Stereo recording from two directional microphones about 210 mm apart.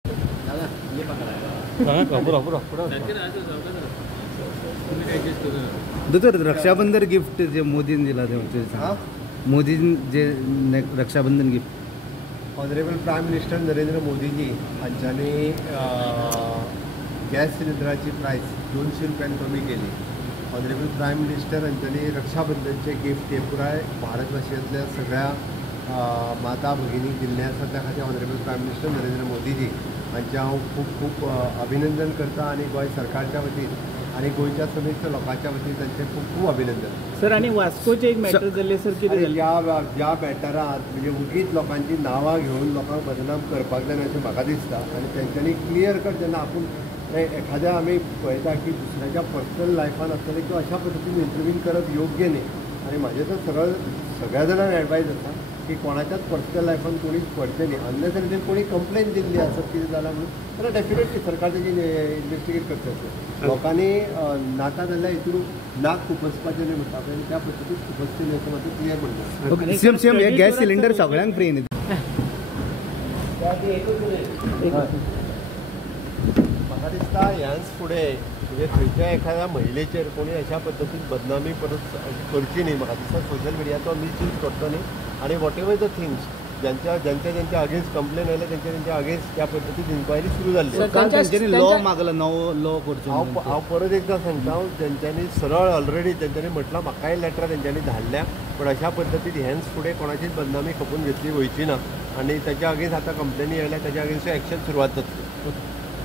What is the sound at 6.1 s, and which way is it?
A man's voice, 40° left (ahead or behind).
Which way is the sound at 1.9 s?
40° right (ahead or behind).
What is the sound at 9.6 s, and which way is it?
Speech, 55° left (ahead or behind).